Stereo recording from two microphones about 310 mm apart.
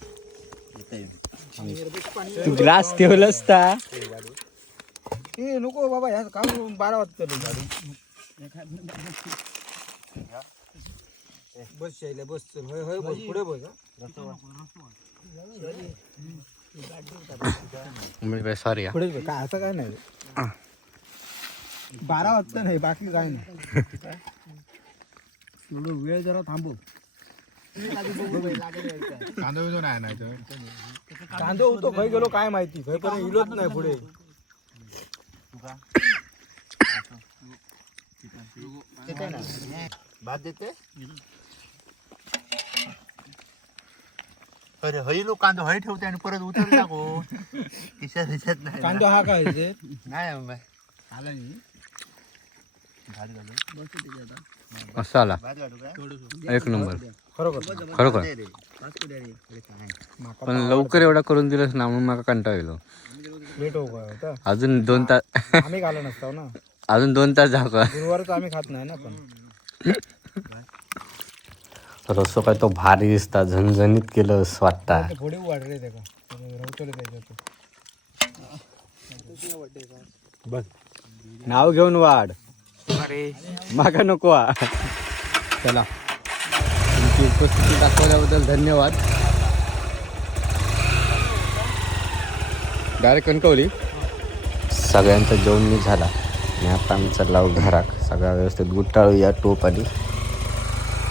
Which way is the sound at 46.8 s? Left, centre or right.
Centre.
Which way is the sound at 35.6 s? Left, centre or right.
Centre.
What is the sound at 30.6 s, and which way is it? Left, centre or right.
Speech, centre.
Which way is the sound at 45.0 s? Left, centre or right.
Centre.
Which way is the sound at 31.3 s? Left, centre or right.
Left.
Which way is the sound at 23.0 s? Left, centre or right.
Left.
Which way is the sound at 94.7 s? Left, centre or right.
Centre.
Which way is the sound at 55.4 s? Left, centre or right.
Right.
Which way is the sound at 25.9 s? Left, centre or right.
Left.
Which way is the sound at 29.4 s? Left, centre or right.
Right.